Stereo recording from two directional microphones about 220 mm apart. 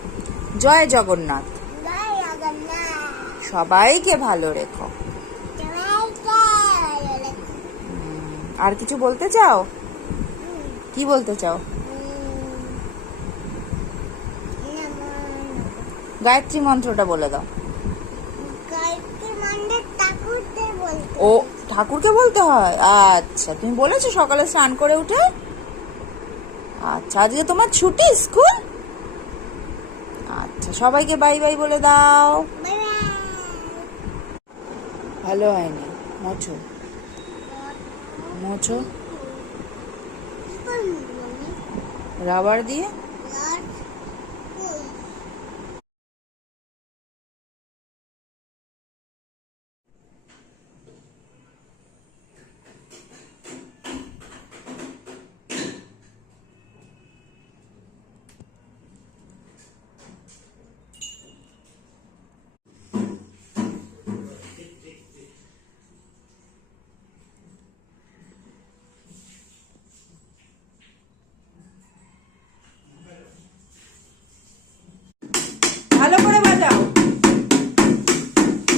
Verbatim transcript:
জয় জগন্নাথ। সবাইকে ভালো রেখো। আর কিছু বলতে চাও? কি বলতে চাও? গায়ত্রী মন্ত্রটা বলে দাও। ও ঠাকুরকে বলতে হয়? আচ্ছা, তুমি বলেছো সকালে স্নান করে উঠে? আচ্ছা, আজকে তোমার ছুটি স্কুল? আচ্ছা, সবাইকে বাই বাই বলে দাও। ভালো হয়নি, মোছো মোছো রাবার দিয়ে। ভালো করে বাজাও।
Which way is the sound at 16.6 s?
15° right (ahead or behind).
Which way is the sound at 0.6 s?
15° right (ahead or behind).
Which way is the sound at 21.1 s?
20° right (ahead or behind).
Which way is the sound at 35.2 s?
40° right (ahead or behind).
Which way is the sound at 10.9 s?
15° right (ahead or behind).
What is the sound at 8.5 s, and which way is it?
A woman's voice, 10° right (ahead or behind).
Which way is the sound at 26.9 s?
15° right (ahead or behind).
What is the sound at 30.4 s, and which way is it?
Speech, 20° right (ahead or behind).